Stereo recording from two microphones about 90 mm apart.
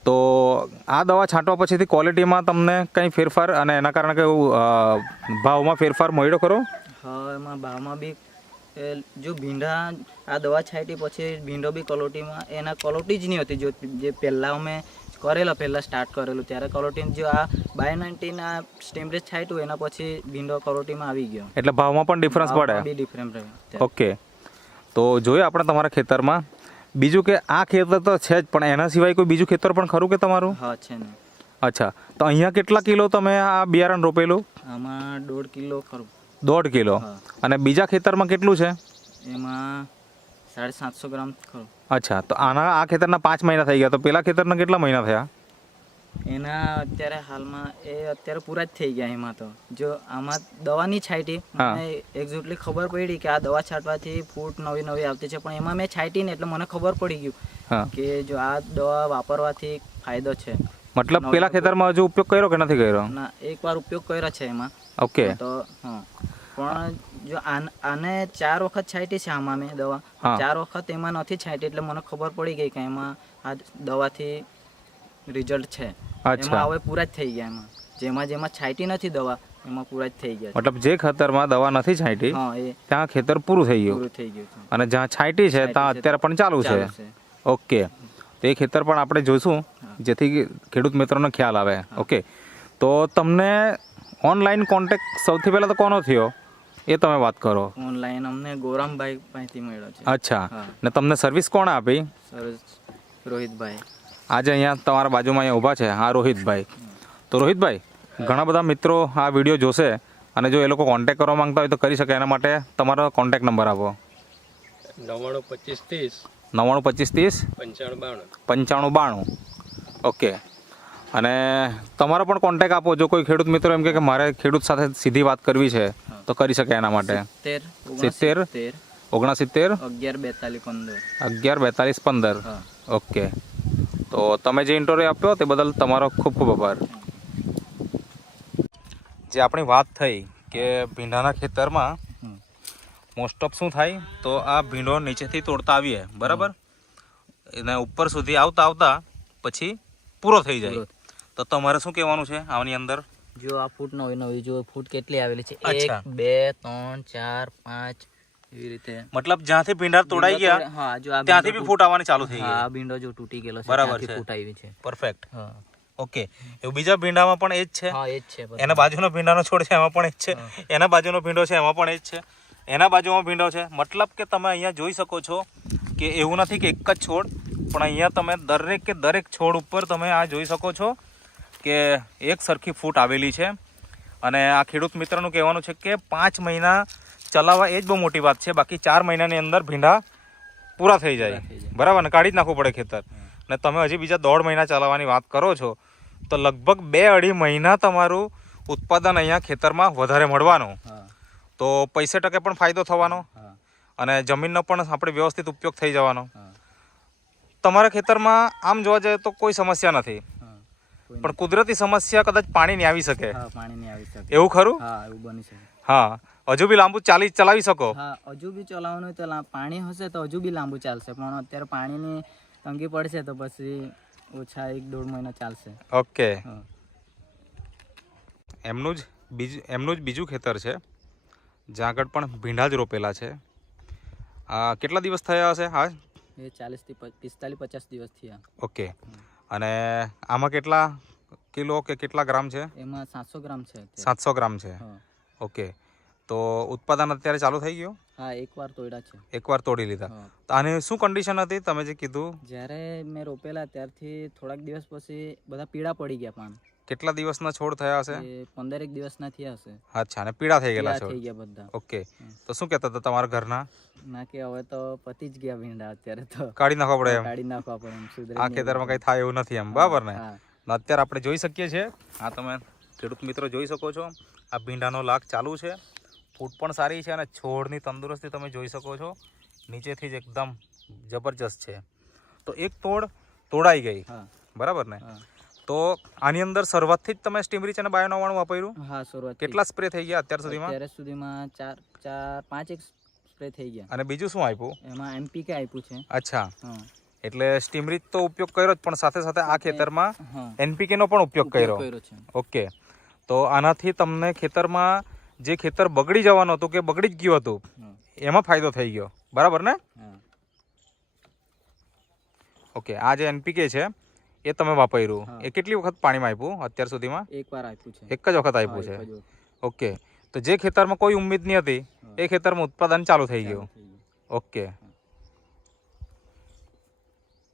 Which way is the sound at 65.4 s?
Centre (ahead or behind).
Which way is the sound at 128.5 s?
Centre (ahead or behind).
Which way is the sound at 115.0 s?
10° right (ahead or behind).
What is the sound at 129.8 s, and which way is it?
Speech, centre (ahead or behind).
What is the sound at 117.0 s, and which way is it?
Speech, 15° right (ahead or behind).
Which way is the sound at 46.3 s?
Centre (ahead or behind).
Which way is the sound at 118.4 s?
20° right (ahead or behind).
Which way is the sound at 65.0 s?
10° right (ahead or behind).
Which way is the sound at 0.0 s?
10° right (ahead or behind).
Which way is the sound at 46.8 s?
Centre (ahead or behind).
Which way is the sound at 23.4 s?
15° right (ahead or behind).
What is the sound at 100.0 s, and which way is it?
Speech, 10° right (ahead or behind).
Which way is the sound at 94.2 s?
10° right (ahead or behind).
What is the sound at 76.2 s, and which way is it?
Speech, 15° right (ahead or behind).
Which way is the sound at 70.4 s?
Centre (ahead or behind).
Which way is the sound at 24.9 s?
10° right (ahead or behind).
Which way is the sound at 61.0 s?
10° right (ahead or behind).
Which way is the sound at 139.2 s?
10° right (ahead or behind).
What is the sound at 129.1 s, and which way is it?
Speech, 10° right (ahead or behind).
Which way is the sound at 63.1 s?
Centre (ahead or behind).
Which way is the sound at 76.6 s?
Centre (ahead or behind).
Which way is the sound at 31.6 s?
10° right (ahead or behind).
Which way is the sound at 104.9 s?
20° right (ahead or behind).